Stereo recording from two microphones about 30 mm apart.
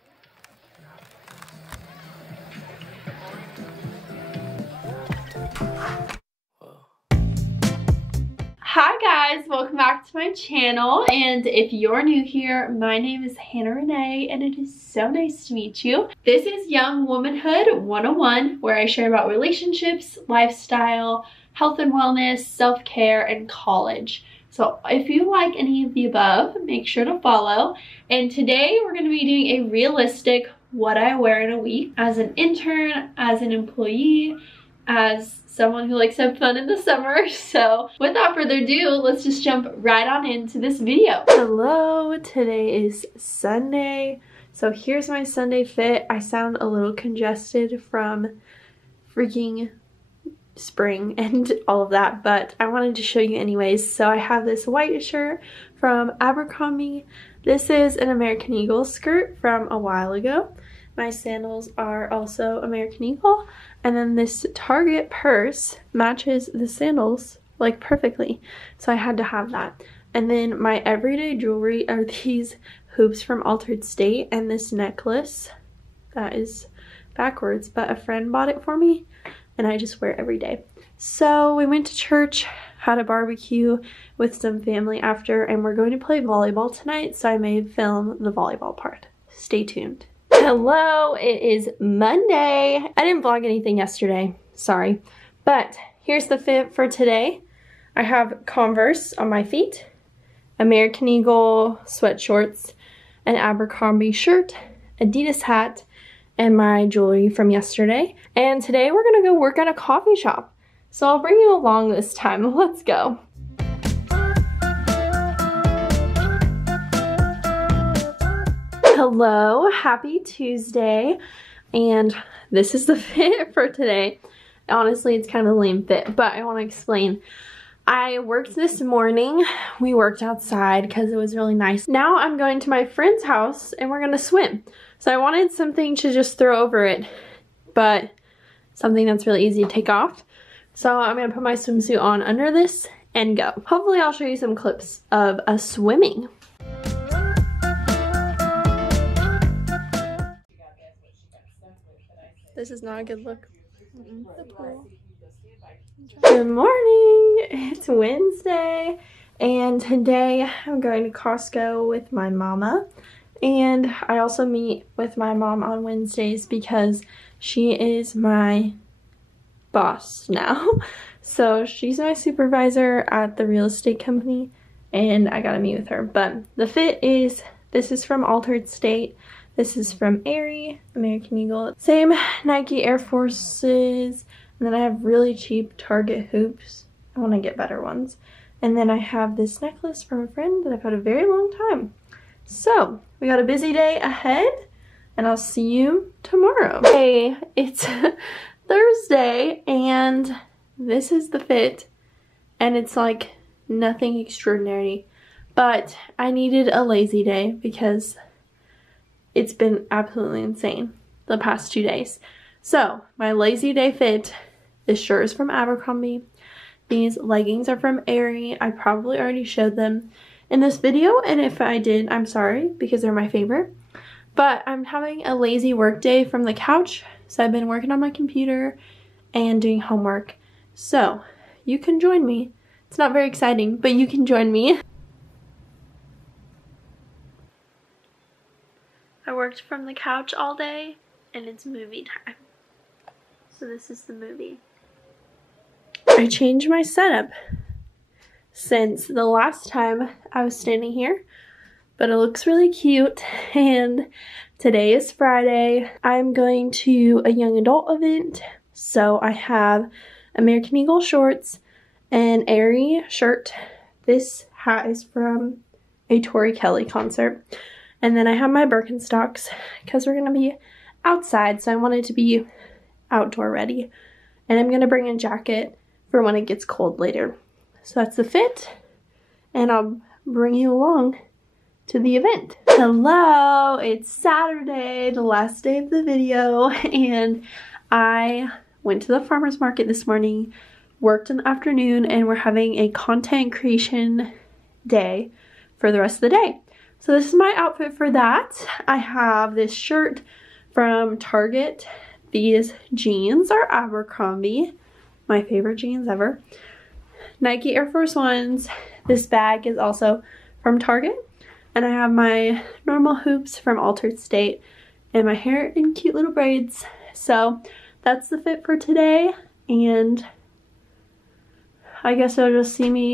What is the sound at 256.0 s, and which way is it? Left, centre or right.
Speech, left.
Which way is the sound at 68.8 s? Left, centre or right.
Left.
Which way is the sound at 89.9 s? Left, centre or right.
Centre.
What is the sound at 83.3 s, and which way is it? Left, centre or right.
Speech, left.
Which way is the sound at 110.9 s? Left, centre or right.
Left.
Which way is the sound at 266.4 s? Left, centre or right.
Left.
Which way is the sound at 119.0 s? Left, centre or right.
Centre.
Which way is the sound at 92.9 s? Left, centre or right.
Centre.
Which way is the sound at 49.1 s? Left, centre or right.
Left.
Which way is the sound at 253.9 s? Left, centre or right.
Centre.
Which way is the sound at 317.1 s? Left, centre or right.
Left.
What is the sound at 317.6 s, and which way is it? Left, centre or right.
Speech, left.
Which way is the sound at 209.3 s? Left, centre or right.
Centre.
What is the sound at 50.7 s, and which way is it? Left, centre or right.
Speech, centre.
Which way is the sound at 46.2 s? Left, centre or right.
Left.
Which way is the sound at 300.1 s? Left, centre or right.
Left.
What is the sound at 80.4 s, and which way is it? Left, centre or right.
A woman's voice, left.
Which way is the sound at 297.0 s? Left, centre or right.
Left.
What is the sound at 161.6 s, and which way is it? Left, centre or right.
A woman's voice, centre.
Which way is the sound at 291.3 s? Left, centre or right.
Left.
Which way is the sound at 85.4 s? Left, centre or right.
Left.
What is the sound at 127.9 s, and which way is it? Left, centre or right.
A woman's voice, left.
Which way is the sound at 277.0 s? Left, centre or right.
Left.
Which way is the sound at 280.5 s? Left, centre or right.
Left.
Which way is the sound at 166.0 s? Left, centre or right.
Left.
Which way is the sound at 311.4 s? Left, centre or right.
Left.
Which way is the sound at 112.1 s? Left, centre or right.
Centre.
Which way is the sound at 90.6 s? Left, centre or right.
Left.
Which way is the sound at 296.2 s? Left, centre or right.
Left.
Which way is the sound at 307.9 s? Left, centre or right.
Centre.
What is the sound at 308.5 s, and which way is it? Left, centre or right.
Speech, left.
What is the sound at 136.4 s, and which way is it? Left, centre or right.
Speech, centre.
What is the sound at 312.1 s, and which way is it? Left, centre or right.
Speech, left.